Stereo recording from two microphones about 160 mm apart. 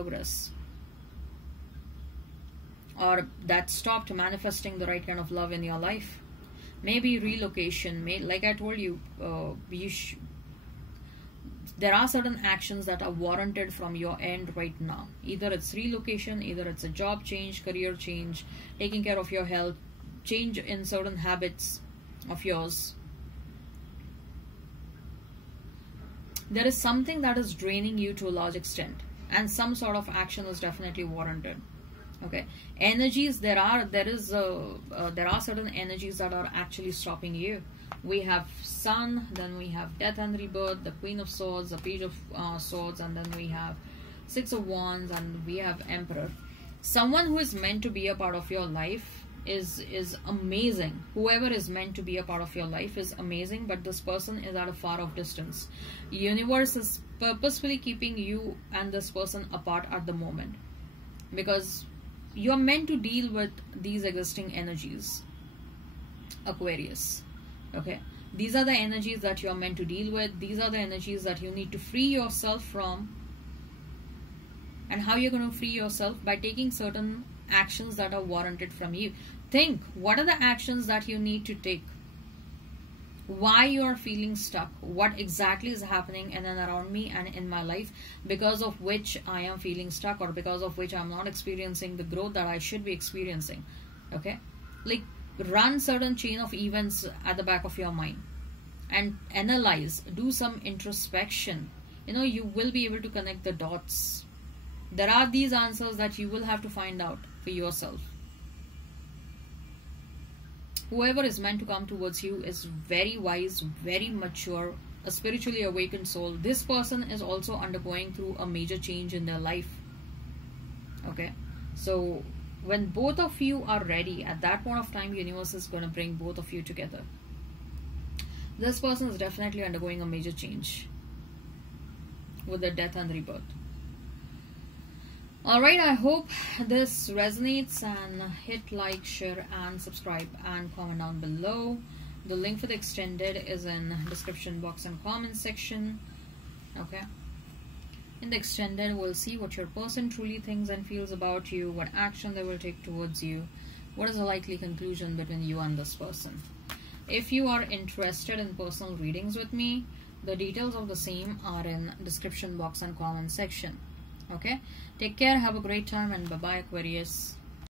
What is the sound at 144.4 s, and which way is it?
Speech, 60° right (ahead or behind).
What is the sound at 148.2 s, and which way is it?
Speech, 75° right (ahead or behind).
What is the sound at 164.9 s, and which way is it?
A woman's voice, 70° right (ahead or behind).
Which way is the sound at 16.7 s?
40° right (ahead or behind).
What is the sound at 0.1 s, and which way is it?
A woman's voice, 80° right.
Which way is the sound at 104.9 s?
60° right (ahead or behind).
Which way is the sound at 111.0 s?
65° right (ahead or behind).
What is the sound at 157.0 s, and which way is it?
Speech, 55° right (ahead or behind).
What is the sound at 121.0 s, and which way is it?
Vehicle, 55° right (ahead or behind).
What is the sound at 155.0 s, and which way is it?
Speech, 60° right (ahead or behind).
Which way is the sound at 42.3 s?
45° right (ahead or behind).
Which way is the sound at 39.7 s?
45° right (ahead or behind).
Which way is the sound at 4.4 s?
45° right (ahead or behind).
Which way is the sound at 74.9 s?
65° right (ahead or behind).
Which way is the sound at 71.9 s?
65° right (ahead or behind).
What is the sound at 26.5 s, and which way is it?
A woman's voice, 70° right (ahead or behind).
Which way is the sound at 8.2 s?
60° right (ahead or behind).